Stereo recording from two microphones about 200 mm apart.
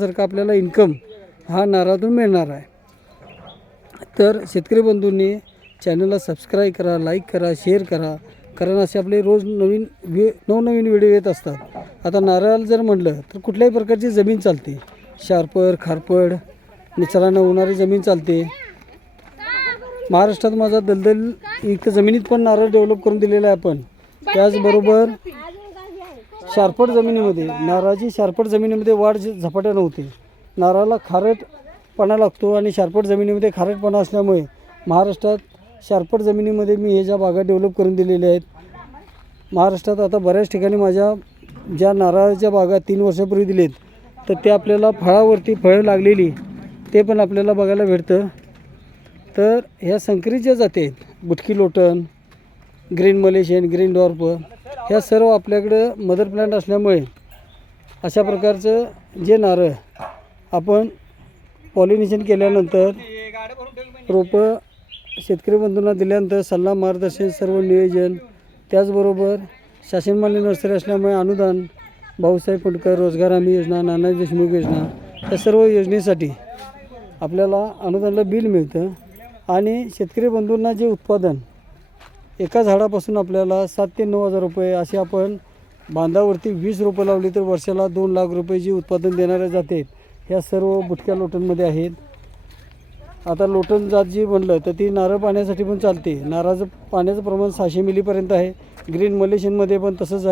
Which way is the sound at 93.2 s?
5° right (ahead or behind).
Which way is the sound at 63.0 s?
45° left (ahead or behind).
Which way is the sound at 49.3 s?
10° left (ahead or behind).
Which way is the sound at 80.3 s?
10° right (ahead or behind).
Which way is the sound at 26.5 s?
20° right (ahead or behind).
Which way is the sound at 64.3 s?
10° right (ahead or behind).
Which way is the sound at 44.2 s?
5° left (ahead or behind).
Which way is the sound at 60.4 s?
10° left (ahead or behind).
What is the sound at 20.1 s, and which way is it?
Speech, 15° left (ahead or behind).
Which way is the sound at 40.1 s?
10° right (ahead or behind).